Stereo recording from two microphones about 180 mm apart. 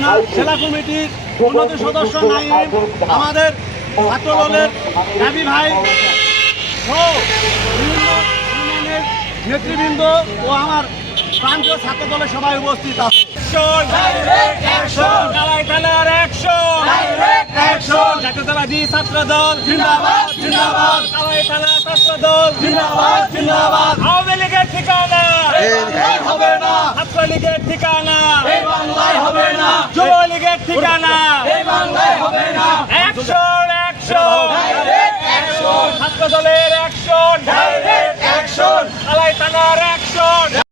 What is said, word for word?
জেলা কমিটির অন্যতম সদস্য নাইম, আমাদের ছাত্রদলের রাবি ভাই সহ বিভিন্ন ইউনিয়নের নেতৃবৃন্দ ও আমার প্রান্তীয় ছাত্রদলের সবাই উপস্থিত আছে। জাতীয়তাবাদী ছাত্রদল জিন্দাবাদ জিন্দাবাদ, কালাই থানা ছাত্রদল জিন্দাবাদ জিন্দাবাদ। আওয়ামী লীগের ঠিকানা হবে না, ছাত্রলীগের ঠিকানা এই বাংলায় হবে না, যুবলীগের ঠিকানা এই বাংলায় হবে না। অ্যাকশন অ্যাকশন ছাত্রদলের অ্যাকশন, কালাই থানার অ্যাকশন।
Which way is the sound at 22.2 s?
10° left (ahead or behind).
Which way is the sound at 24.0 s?
15° left (ahead or behind).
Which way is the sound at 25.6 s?
15° left (ahead or behind).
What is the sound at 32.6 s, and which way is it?
A man's voice, 5° left (ahead or behind).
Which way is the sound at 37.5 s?
10° left (ahead or behind).